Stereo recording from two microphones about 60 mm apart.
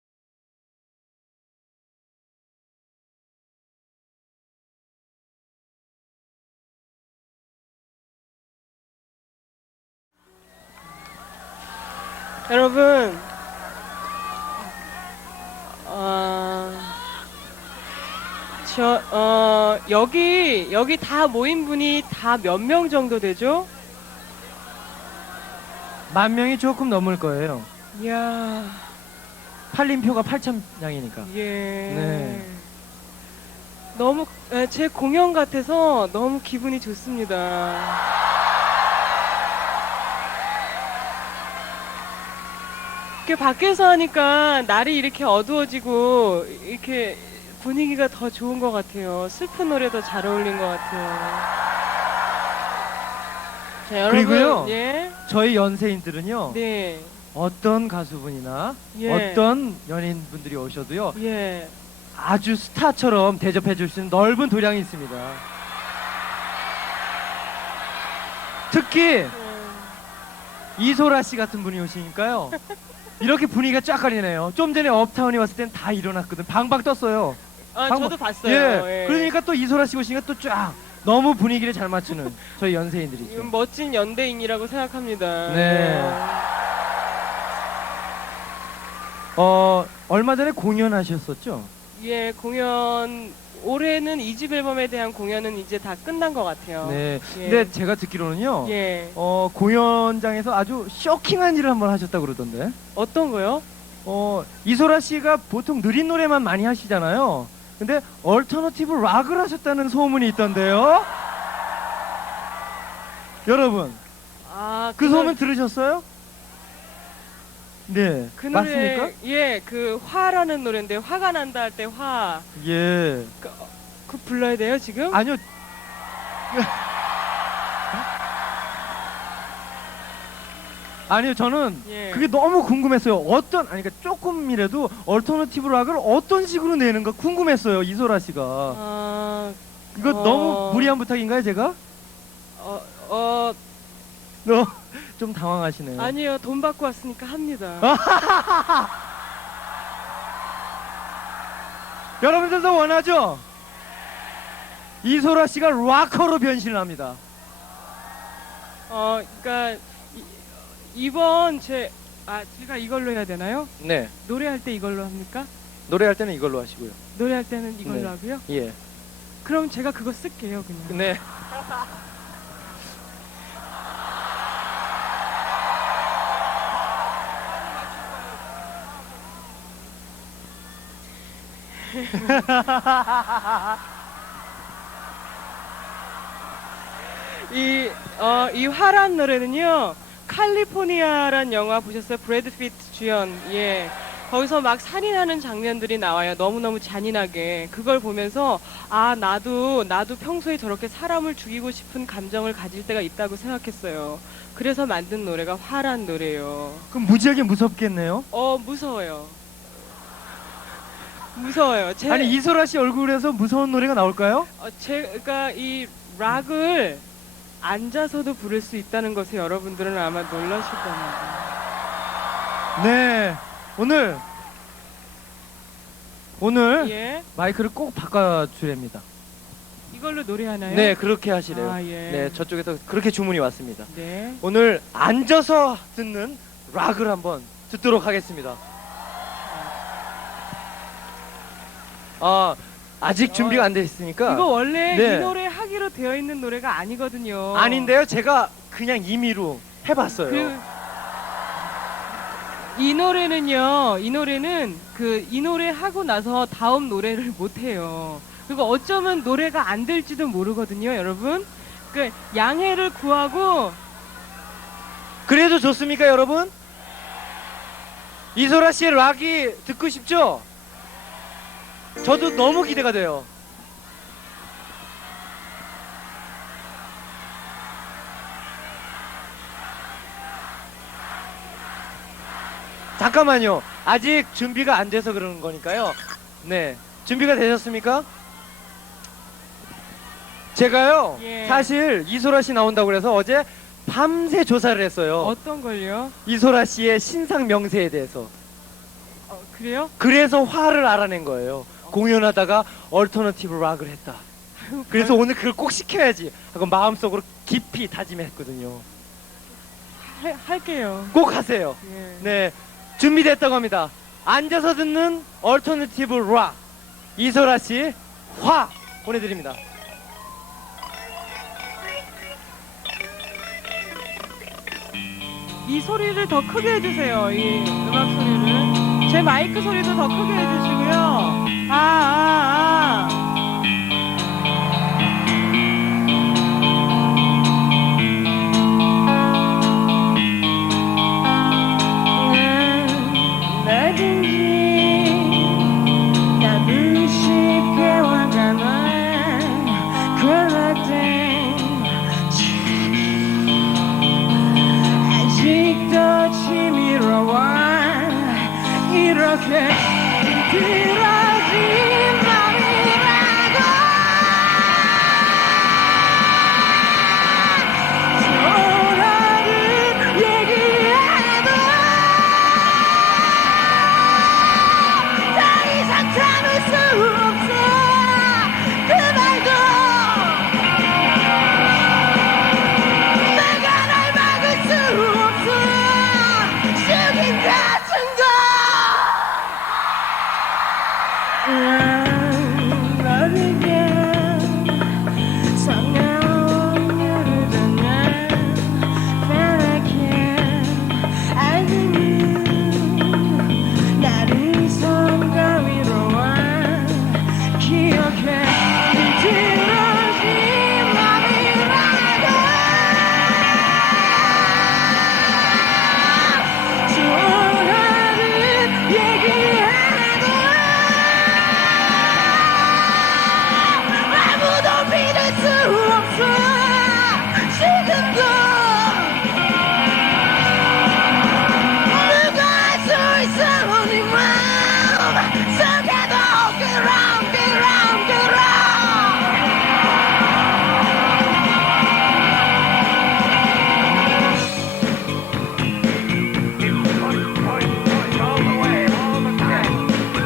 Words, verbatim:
여러분, 어, 저, 어, 여기, 여기 다 모인 분이 다 몇 명 정도 되죠? 만 명이 조금 넘을 거예요. 이야. 팔림표가 팔천 장이니까. 예. 네. 너무, 제 공연 같아서 너무 기분이 좋습니다. 밖에서 하니까 날이 이렇게 어두워지고 이렇게 분위기가 더 좋은 것 같아요. 슬픈 노래도 잘 어울린 것 같아요. 자, 여러분, 그리고요, 예? 저희 연세인들은요, 네. 어떤 가수분이나 예. 어떤 연예인분들이 오셔도요, 예. 아주 스타처럼 대접해 줄 수 있는 넓은 도량이 있습니다. 특히 예. 이소라 씨 같은 분이 오시니까요. 이렇게 분위기가 쫙 가리네요. 좀 전에 업타운이 왔을 땐 다 일어났거든. 방방 떴어요. 아, 방방. 저도 봤어요. 예. 예. 그러니까 또 이소라 씨 오시니까 또 쫙 너무 분위기를 잘 맞추는 저희 연세인들이죠. 멋진 연대인이라고 생각합니다. 네. 어, 얼마 전에 공연하셨었죠? 예, 공연. 올해는 이 집 앨범에 대한 공연은 이제 다 끝난 것 같아요. 네. 예. 근데 제가 듣기로는요. 예. 어, 공연장에서 아주 쇼킹한 일을 한번 하셨다고 그러던데. 어떤 거요? 어, 이소라 씨가 보통 느린 노래만 많이 하시잖아요. 근데 얼터너티브 락을 하셨다는 소문이 있던데요. 여러분. 아, 그, 그 소문 들으셨어요? 네. 그 노래, 맞습니까? 예, 그 화라는 노래인데 화가 난다 할 때 화. 예. 그, 그 불러야 돼요 지금? 아니요. 아니요, 저는 예. 그게 너무 궁금했어요. 어떤, 아니, 그러니까 조금이라도 얼터너티브 락을 어떤 식으로 내는가 궁금했어요, 이소라 씨가. 아, 이거 어... 너무 무리한 부탁인가요, 제가? 어, 어. 너 좀 당황하시네요. 아니요, 돈 받고 왔으니까 합니다. 여러분들도 원하죠? 이소라 씨가 락커로 변신을 합니다. 어, 그러니까 이, 이번 제, 아, 제가 이걸로 해야 되나요? 네. 노래할 때 이걸로 합니까? 노래할 때는 이걸로 하시고요. 노래할 때는 이걸로 네. 하고요? 예. 그럼 제가 그거 쓸게요, 그냥. 네. 이, 어, 이 화란 노래는요, 칼리포니아란 영화 보셨어요? 브래드 피트 주연. 예. 거기서 막 살인하는 장면들이 나와요. 너무너무 잔인하게. 그걸 보면서, 아, 나도, 나도 평소에 저렇게 사람을 죽이고 싶은 감정을 가질 때가 있다고 생각했어요. 그래서 만든 노래가 화란 노래예요. 그럼 무지하게 무섭겠네요? 어, 무서워요. 무서워요. 제, 아니, 이소라 씨 얼굴에서 무서운 노래가 나올까요? 어, 제가 이 락을 앉아서도 부를 수 있다는 것에 여러분들은 아마 놀라실 겁니다. 네, 오늘 오늘 예. 마이크를 꼭 바꿔주랍니다. 이걸로 노래하나요? 네, 그렇게 하시래요. 아, 예. 네, 저쪽에서 그렇게 주문이 왔습니다. 네. 오늘 앉아서 듣는 락을 한번 듣도록 하겠습니다. 아, 아직 준비가 안 돼 있으니까. 이거 원래 네. 이 노래 하기로 되어 있는 노래가 아니거든요. 아닌데요, 제가 그냥 임의로 해봤어요. 그, 이 노래는요, 이 노래는 그 이 노래 하고 나서 다음 노래를 못 해요. 그리고 어쩌면 노래가 안 될지도 모르거든요, 여러분. 그 양해를 구하고. 그래도 좋습니까, 여러분? 이소라 씨의 락이 듣고 싶죠? 저도 너무 기대가 돼요. 잠깐만요. 아직 준비가 안 돼서 그러는 거니까요. 네, 준비가 되셨습니까? 제가요 예. 사실 이소라 씨 나온다고 그래서 어제 밤새 조사를 했어요. 어떤 걸요? 이소라 씨의 신상 명세에 대해서. 어, 그래요? 그래서 화를 알아낸 거예요. 어. 공연하다가 얼터너티브 락을 했다. 아유, 그래서 별... 오늘 그걸 꼭 시켜야지 하고 마음속으로 깊이 다짐했거든요. 하, 할게요. 꼭 하세요. 예. 네, 준비됐다고 합니다. 앉아서 듣는 얼터너티브 락 이소라 씨 화 보내드립니다. 이 소리를 더 크게 해주세요. 이 음악 소리를. 제 마이크 소리도 더 크게 해주시고요. 아, 아, 아. 이렇게 들어진 맘이라고 전화를 얘기해도 더 이상 참을 수 없어 그 말도 내가 날 막을 수 없어 죽인 같은 거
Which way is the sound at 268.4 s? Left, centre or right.
Right.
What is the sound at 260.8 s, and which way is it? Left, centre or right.
Speech, right.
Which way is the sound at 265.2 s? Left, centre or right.
Right.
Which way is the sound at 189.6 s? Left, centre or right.
Right.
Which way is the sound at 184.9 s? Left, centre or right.
Right.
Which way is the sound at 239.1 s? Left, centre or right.
Right.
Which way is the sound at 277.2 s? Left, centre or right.
Right.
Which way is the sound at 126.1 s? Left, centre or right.
Right.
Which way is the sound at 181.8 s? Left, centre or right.
Right.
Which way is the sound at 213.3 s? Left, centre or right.
Right.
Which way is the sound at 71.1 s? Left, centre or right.
Right.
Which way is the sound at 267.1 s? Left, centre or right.
Right.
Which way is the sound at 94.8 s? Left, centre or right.
Right.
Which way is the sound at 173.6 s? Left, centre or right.
Right.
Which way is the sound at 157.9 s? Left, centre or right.
Right.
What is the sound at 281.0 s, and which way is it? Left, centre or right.
Vehicle, right.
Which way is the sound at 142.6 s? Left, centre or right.
Right.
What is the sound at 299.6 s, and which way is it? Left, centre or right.
Speech, right.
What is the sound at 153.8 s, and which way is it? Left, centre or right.
A man's voice, right.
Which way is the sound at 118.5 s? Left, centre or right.
Right.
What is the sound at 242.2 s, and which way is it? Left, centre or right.
Speech, right.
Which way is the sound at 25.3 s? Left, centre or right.
Right.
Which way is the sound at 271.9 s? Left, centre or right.
Right.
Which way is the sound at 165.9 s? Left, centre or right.
Right.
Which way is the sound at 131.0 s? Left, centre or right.
Right.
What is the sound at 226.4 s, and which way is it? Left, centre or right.
Speech, right.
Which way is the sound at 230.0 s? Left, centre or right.
Right.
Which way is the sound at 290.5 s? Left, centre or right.
Right.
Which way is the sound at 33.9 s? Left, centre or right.
Right.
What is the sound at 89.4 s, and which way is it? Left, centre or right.
A man's voice, right.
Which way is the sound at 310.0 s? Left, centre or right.
Right.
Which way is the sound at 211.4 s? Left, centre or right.
Right.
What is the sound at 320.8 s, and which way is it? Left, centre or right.
Music, right.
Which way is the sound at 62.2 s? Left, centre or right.
Right.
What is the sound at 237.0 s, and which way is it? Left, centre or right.
Speech, right.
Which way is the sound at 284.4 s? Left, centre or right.
Right.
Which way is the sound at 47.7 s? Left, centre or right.
Right.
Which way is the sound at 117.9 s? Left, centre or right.
Right.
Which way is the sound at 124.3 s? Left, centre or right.
Right.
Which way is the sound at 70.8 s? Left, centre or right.
Right.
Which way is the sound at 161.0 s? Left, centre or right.
Right.